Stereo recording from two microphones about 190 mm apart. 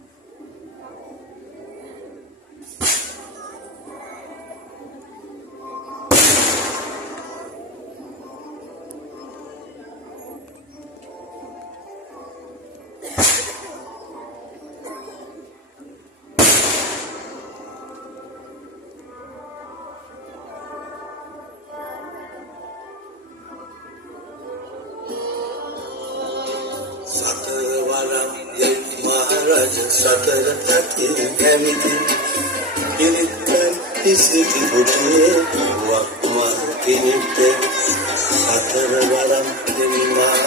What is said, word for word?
සතර ඇති කැමිති පිරිත් ඉසිති පුතේ වක්ම කිනිට සතර වරම් දෙවිවා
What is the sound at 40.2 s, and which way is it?
Music, 60° right (ahead or behind).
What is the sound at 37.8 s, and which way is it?
Music, 35° right (ahead or behind).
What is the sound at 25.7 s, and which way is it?
Music, 60° right (ahead or behind).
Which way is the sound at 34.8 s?
40° right (ahead or behind).